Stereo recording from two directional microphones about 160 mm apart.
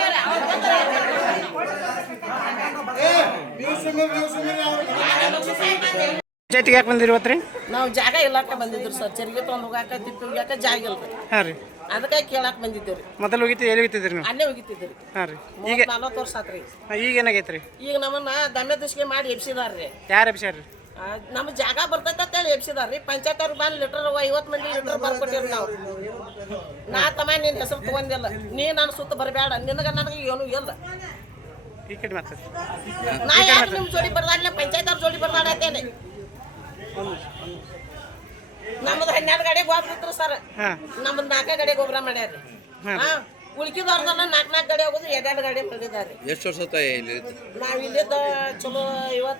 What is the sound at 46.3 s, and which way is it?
A man's voice, 75° left (ahead or behind).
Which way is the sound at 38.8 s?
40° left (ahead or behind).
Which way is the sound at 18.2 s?
30° left (ahead or behind).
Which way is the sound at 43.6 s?
35° left (ahead or behind).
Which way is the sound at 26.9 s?
30° left (ahead or behind).